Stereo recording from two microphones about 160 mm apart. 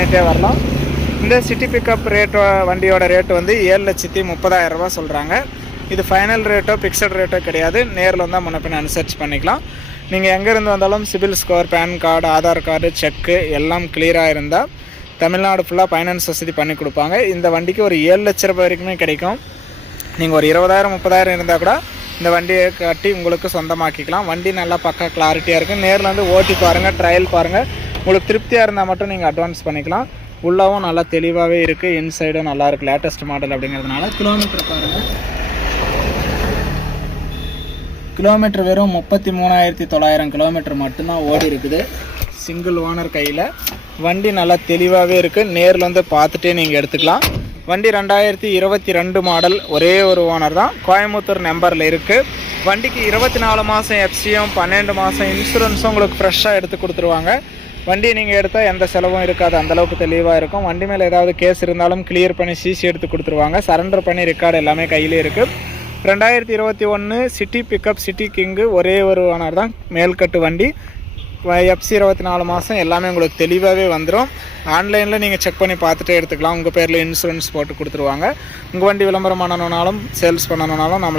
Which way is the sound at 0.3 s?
30° left (ahead or behind).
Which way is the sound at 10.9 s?
25° right (ahead or behind).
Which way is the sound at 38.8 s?
65° left (ahead or behind).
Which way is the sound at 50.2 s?
15° right (ahead or behind).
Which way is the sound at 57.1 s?
30° left (ahead or behind).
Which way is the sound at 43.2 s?
15° left (ahead or behind).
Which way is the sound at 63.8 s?
30° left (ahead or behind).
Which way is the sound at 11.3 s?
5° right (ahead or behind).